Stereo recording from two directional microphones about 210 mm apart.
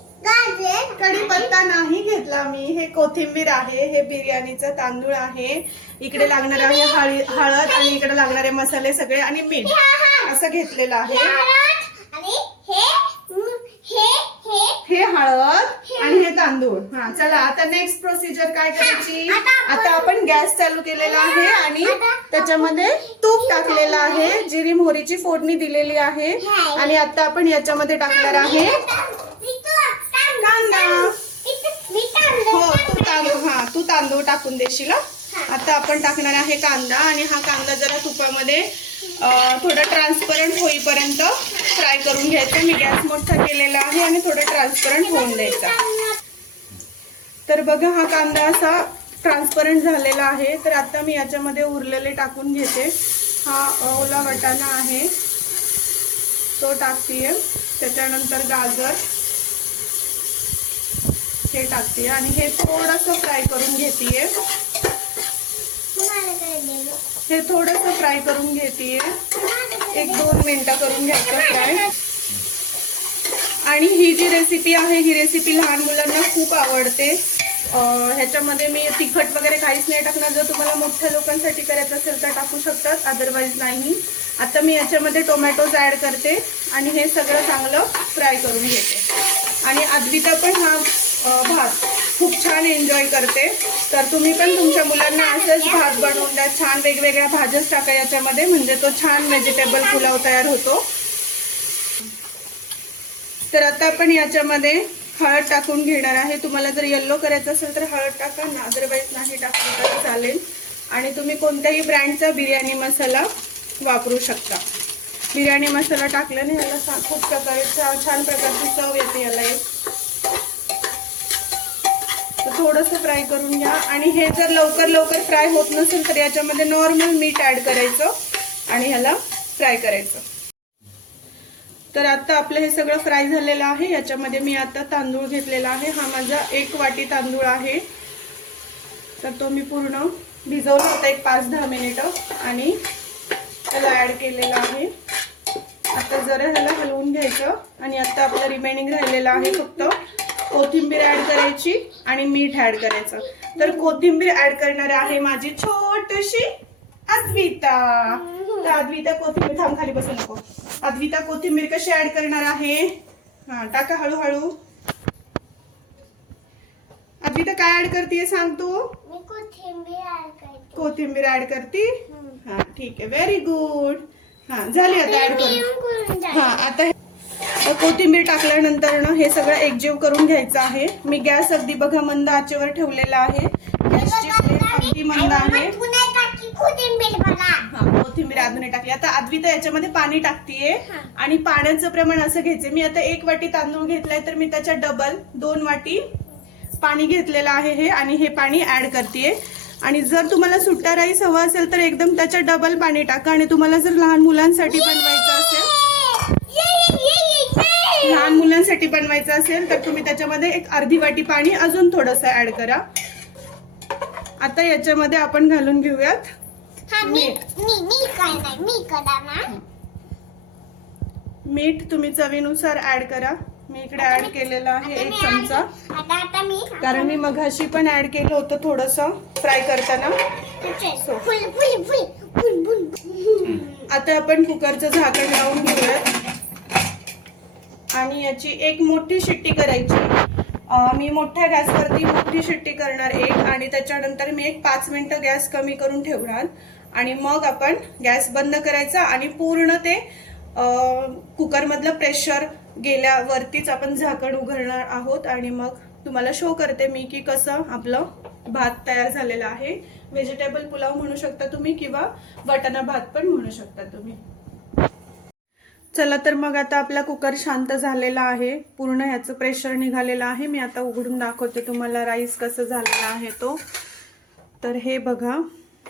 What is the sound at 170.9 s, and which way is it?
A woman's voice, 45° left (ahead or behind).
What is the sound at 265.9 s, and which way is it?
A woman's voice, 5° left (ahead or behind).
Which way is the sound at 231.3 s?
55° left (ahead or behind).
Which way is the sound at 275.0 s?
Centre (ahead or behind).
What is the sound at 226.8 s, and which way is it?
Speech, 5° left (ahead or behind).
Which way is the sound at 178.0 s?
45° left (ahead or behind).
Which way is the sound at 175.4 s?
55° left (ahead or behind).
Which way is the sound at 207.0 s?
25° left (ahead or behind).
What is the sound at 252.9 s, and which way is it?
A woman's voice, 50° left (ahead or behind).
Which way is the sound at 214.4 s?
55° left (ahead or behind).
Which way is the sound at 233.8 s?
50° left (ahead or behind).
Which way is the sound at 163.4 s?
50° left (ahead or behind).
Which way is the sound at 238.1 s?
55° left (ahead or behind).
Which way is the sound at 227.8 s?
25° left (ahead or behind).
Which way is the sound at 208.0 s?
45° left (ahead or behind).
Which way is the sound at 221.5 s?
55° left (ahead or behind).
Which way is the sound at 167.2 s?
45° left (ahead or behind).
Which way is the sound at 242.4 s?
60° left (ahead or behind).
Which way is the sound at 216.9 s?
60° left (ahead or behind).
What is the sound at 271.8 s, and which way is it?
Cutlery, 5° left (ahead or behind).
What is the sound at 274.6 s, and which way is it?
Speech, 5° left (ahead or behind).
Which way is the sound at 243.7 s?
50° left (ahead or behind).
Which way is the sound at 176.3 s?
35° left (ahead or behind).